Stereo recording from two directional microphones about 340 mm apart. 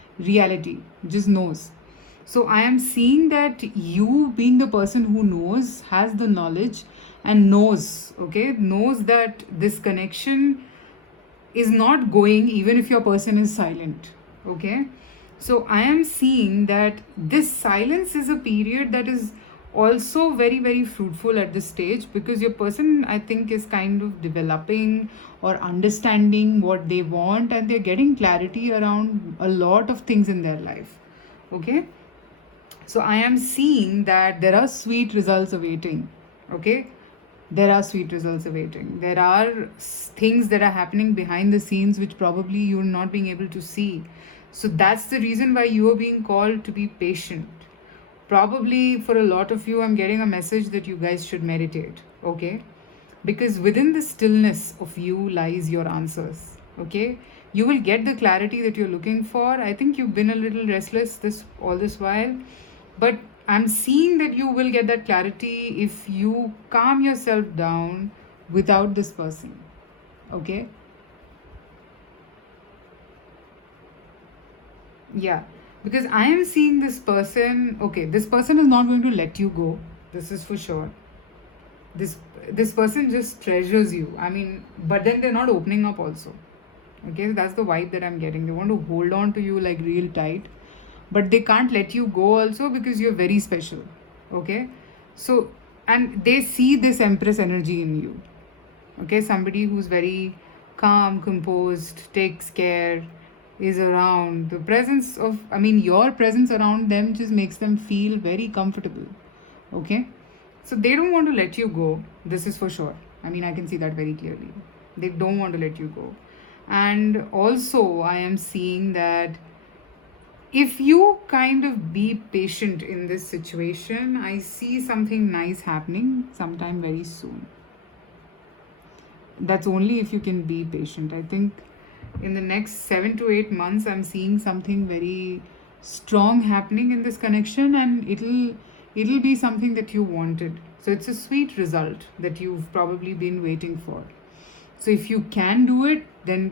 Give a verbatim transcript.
reality, just knows. So I am seeing that you, being the person who knows, has the knowledge and knows, okay, knows that this connection is not going even if your person is silent, okay. So I am seeing that this silence is a period that is also very, very fruitful at this stage, because your person, I think, is kind of developing or understanding what they want, and they're getting clarity around a lot of things in their life, okay. So I am seeing that there are sweet results awaiting, okay. There are sweet results awaiting. There are things that are happening behind the scenes which probably you're not being able to see. So that's the reason why you are being called to be patient. Probably for a lot of you, I'm getting a message that you guys should meditate, okay? Because within the stillness of you lies your answers, okay? You will get the clarity that you're looking for. I think you've been a little restless this all this while, but I'm seeing that you will get that clarity if you calm yourself down without this person, okay? Yeah, because I am seeing this person, okay, this person is not going to let you go. This is for sure. This this person just treasures you. I mean, but then they're not opening up also. Okay, that's the vibe that I'm getting. They want to hold on to you like real tight, but they can't let you go also because you're very special. Okay, so, and they see this Empress energy in you. Okay, somebody who's very calm, composed, takes care, is around. The presence of, I mean, your presence around them just makes them feel very comfortable. Okay, so they don't want to let you go. This is for sure. I mean, I can see that very clearly. They don't want to let you go. And also I am seeing that if you kind of be patient in this situation, I see something nice happening sometime very soon. That's only if you can be patient. I think in the next seven to eight months, I'm seeing something very strong happening in this connection, and it'll it'll be something that you wanted. So it's a sweet result that you've probably been waiting for. So if you can do it, then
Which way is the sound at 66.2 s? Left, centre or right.
Left.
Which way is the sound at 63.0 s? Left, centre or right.
Left.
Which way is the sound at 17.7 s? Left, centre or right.
Left.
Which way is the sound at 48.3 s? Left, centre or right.
Left.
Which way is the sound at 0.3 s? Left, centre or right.
Centre.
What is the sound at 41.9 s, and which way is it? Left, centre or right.
Speech, left.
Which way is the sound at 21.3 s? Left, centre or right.
Centre.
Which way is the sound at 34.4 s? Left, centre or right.
Left.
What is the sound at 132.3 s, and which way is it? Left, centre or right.
A woman's voice, left.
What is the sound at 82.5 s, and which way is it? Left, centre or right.
A woman's voice, left.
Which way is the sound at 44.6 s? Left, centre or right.
Left.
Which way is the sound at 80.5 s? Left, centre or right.
Left.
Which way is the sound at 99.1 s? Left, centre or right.
Left.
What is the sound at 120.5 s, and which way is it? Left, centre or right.
Speech, left.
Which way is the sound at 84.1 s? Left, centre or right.
Left.